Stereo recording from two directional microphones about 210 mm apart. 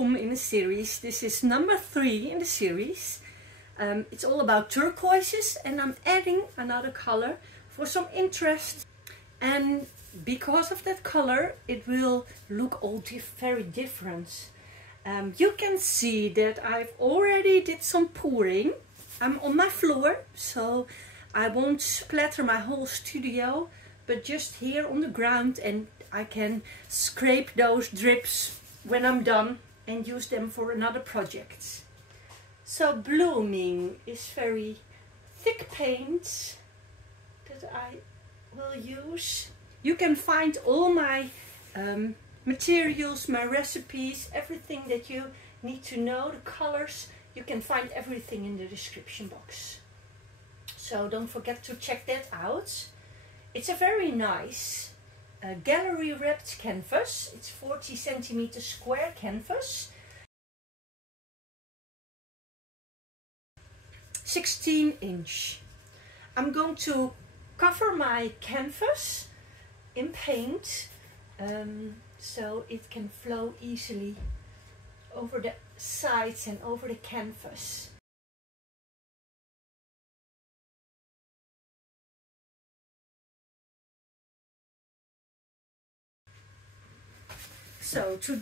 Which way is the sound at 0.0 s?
55° right (ahead or behind).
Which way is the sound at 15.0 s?
40° right (ahead or behind).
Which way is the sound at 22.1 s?
55° right (ahead or behind).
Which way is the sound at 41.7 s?
50° right (ahead or behind).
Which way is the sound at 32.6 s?
35° right (ahead or behind).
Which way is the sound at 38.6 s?
35° right (ahead or behind).